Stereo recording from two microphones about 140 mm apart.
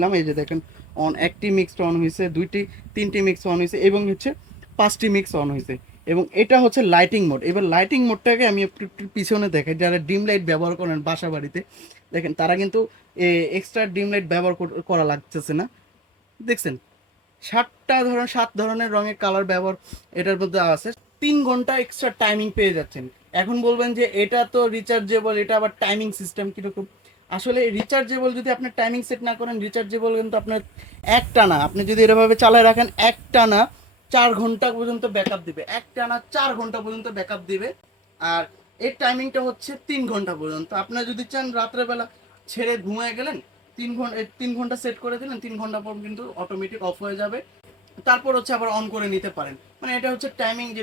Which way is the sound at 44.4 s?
30° right (ahead or behind).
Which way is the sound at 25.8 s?
45° right (ahead or behind).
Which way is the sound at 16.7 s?
90° right.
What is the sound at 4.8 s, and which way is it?
Speech, 75° right (ahead or behind).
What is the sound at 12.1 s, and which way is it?
Speech, 90° right.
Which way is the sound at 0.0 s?
65° right (ahead or behind).